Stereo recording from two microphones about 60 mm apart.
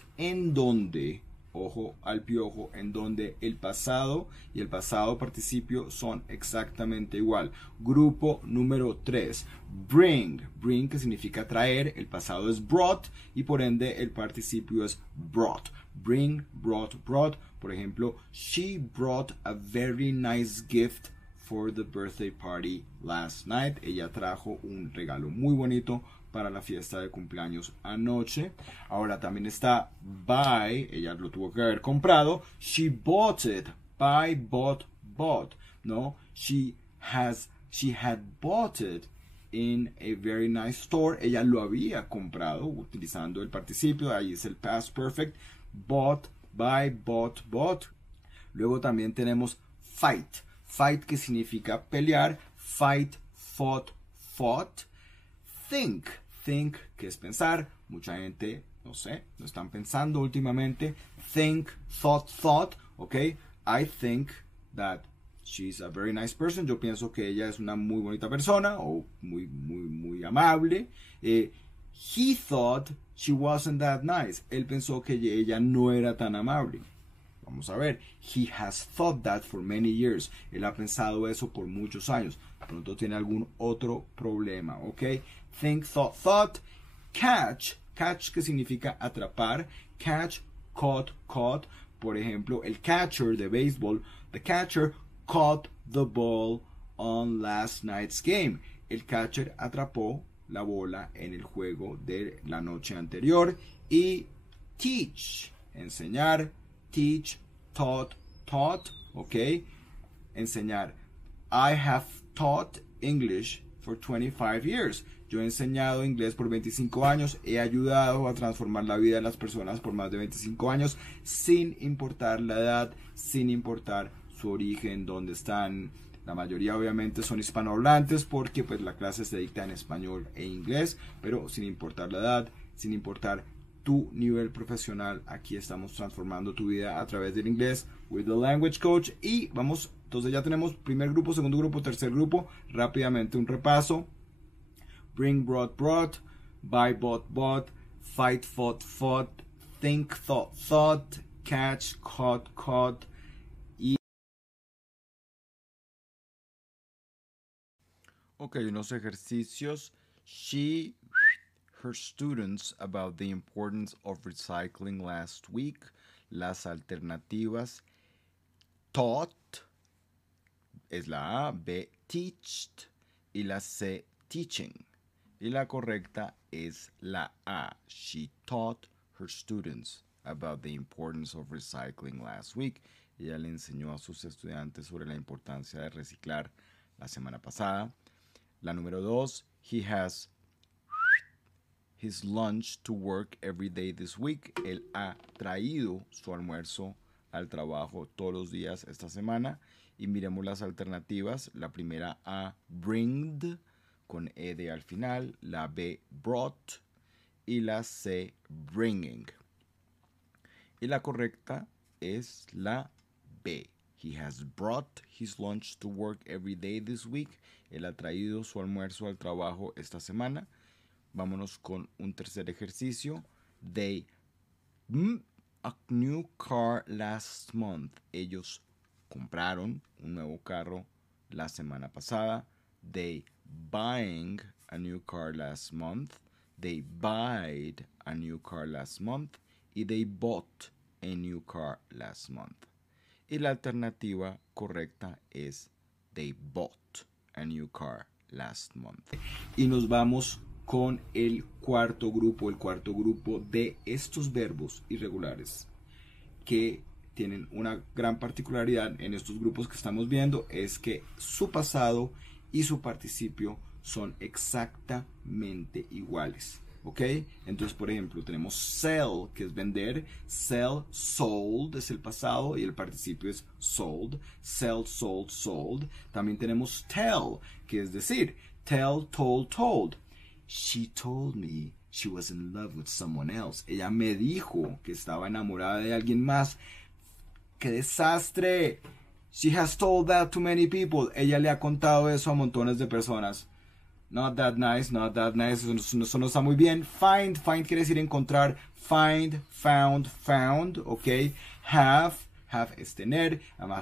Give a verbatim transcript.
en donde, ojo al piojo, en donde el pasado y el pasado participio son exactamente igual. Grupo número tres, bring. Bring, que significa traer, el pasado es brought y por ende el participio es brought. Bring, brought, brought. Por ejemplo, she brought a very nice gift for the birthday party last night. Ella trajo un regalo muy bonito para la fiesta de cumpleaños anoche. Ahora también está buy, ella lo tuvo que haber comprado. She bought it. Buy, bought, bought. No, she has, she had bought it in a very nice store. Ella lo había comprado utilizando el participio. Ahí es el past perfect. Bought, buy, bought, bought. Luego también tenemos fight. Fight, que significa pelear. Fight, fought, fought. Think, think, que es pensar. Mucha gente, no sé, no están pensando últimamente. Think, thought, thought, ok. I think that she's a very nice person. Yo pienso que ella es una muy bonita persona o muy, muy, muy amable. Eh, he thought she wasn't that nice. Él pensó que ella no era tan amable. Vamos a ver. He has thought that for many years. Él ha pensado eso por muchos años. De pronto tiene algún otro problema, ok. Think, thought, thought. Catch, catch, que significa atrapar. Catch, caught, caught. Por ejemplo, el catcher de béisbol, the catcher caught the ball on last night's game. El catcher atrapó la bola en el juego de la noche anterior. Y teach, enseñar. Teach, taught, taught, ok. Enseñar. I have taught English for twenty-five years. Yo he enseñado inglés por veinticinco años, he ayudado a transformar la vida de las personas por más de veinticinco años, sin importar la edad, sin importar su origen, dónde están. La mayoría obviamente son hispanohablantes porque pues la clase se dicta en español e inglés, pero sin importar la edad, sin importar tu nivel profesional, aquí estamos transformando tu vida a través del inglés with the language coach. Y vamos, entonces ya tenemos primer grupo, segundo grupo, tercer grupo. Rápidamente un repaso. Bring, brought, brought. Buy, bought, bought. Fight, fought, fought. Think, thought, thought. Catch, caught, caught. Ok, unos ejercicios. She, her students about the importance of recycling last week. Las alternativas. Taught es la A, B, teached y la C, teaching. Y la correcta es la A. She taught her students about the importance of recycling last week. Ella le enseñó a sus estudiantes sobre la importancia de reciclar la semana pasada. La número dos, he has his lunch to work every day this week. Él ha traído su almuerzo al trabajo todos los días esta semana. Y miremos las alternativas. La primera A, bringed, con ed al final. La B, brought. Y la C, bringing. Y la correcta es la B. He has brought his lunch to work every day this week. Él ha traído su almuerzo al trabajo esta semana. Vámonos con un tercer ejercicio. They bought a new car last month. Ellos compraron un nuevo carro la semana pasada. They buying a new car last month. They buyed a new car last month. Y they bought a new car last month. Y la alternativa correcta es they bought a new car last month. Y nos vamos con el cuarto grupo, el cuarto grupo de estos verbos irregulares que tienen una gran particularidad en estos grupos que estamos viendo, es que su pasado y su participio son exactamente iguales. ¿Ok? Entonces, por ejemplo, tenemos sell, que es vender. Sell, sold es el pasado y el participio es sold. Sell, sold, sold. También tenemos tell, que es decir. Tell, told, told. She told me she was in love with someone else. Ella me dijo que estaba enamorada de alguien más. ¡Qué desastre! She has told that to many people. Ella le ha contado eso a montones de personas. Not that nice, not that nice. Eso, eso no está muy bien. Find, find quiere decir encontrar. Find, found, found, ok. Have, have es tener. Además,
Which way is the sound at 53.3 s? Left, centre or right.
Centre.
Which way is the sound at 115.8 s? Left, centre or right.
Centre.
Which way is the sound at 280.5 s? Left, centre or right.
Centre.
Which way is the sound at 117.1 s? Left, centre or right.
Centre.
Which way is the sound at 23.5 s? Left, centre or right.
Centre.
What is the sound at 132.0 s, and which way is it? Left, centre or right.
Speech, centre.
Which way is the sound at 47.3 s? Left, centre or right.
Centre.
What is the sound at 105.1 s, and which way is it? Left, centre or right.
Speech, centre.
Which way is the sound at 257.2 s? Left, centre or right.
Centre.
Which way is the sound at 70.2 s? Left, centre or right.
Centre.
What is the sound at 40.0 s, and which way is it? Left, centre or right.
A man's voice, centre.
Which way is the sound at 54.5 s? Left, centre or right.
Centre.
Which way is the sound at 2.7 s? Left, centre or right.
Centre.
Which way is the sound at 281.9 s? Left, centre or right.
Centre.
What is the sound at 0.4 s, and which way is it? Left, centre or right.
Speech, centre.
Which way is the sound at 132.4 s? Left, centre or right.
Centre.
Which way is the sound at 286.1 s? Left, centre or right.
Centre.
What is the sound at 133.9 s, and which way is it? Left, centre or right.
Speech, centre.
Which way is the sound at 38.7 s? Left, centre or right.
Centre.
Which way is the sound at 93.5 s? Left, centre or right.
Centre.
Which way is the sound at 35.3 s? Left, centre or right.
Centre.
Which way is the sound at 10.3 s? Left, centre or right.
Centre.